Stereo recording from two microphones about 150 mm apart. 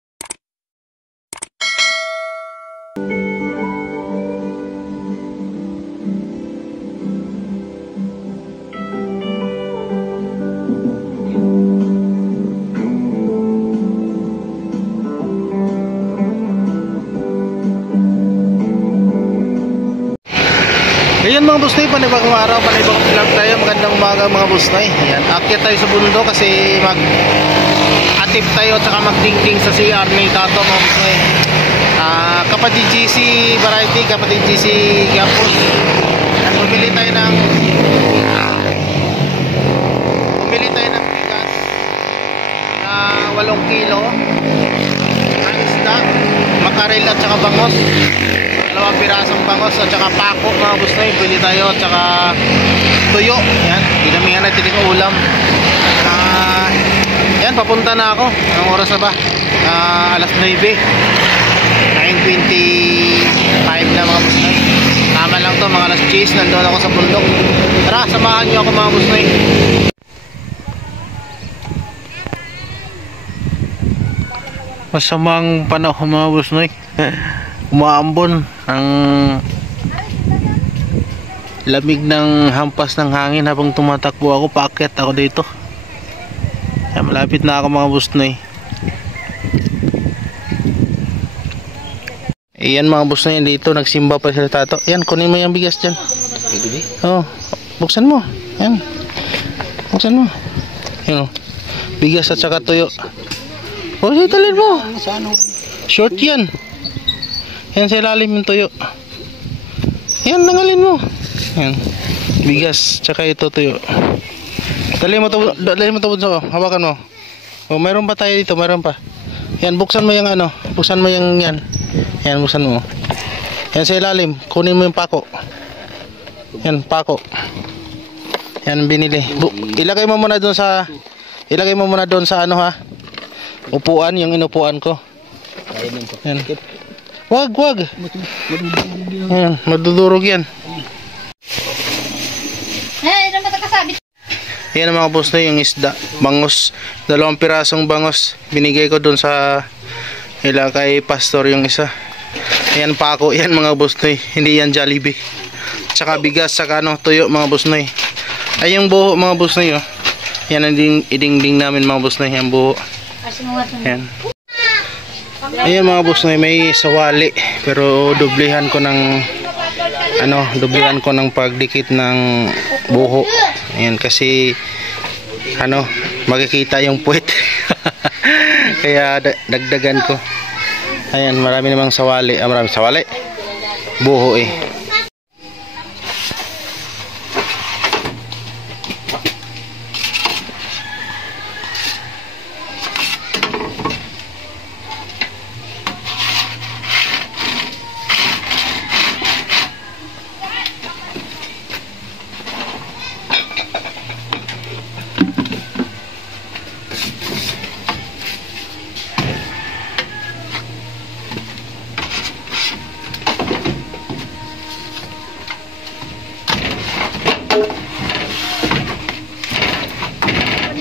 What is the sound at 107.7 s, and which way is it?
Speech, 40° left (ahead or behind).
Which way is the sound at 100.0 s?
40° left (ahead or behind).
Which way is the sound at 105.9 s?
40° left (ahead or behind).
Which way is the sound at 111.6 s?
40° left (ahead or behind).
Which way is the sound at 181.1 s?
20° left (ahead or behind).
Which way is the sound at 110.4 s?
35° left (ahead or behind).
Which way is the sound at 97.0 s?
20° left (ahead or behind).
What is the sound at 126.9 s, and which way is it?
Speech, 10° left (ahead or behind).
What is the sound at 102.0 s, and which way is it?
Speech, 25° left (ahead or behind).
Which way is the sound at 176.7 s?
5° left (ahead or behind).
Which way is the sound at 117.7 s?
50° left (ahead or behind).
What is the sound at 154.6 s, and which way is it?
Speech, 5° left (ahead or behind).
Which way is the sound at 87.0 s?
10° right (ahead or behind).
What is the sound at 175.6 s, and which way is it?
Speech, 5° left (ahead or behind).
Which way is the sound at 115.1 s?
55° left (ahead or behind).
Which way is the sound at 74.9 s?
5° right (ahead or behind).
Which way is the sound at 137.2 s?
20° left (ahead or behind).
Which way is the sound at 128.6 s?
15° left (ahead or behind).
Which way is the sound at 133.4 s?
30° left (ahead or behind).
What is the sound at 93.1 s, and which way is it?
Speech, 20° left (ahead or behind).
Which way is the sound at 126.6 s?
30° left (ahead or behind).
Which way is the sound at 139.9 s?
Centre (ahead or behind).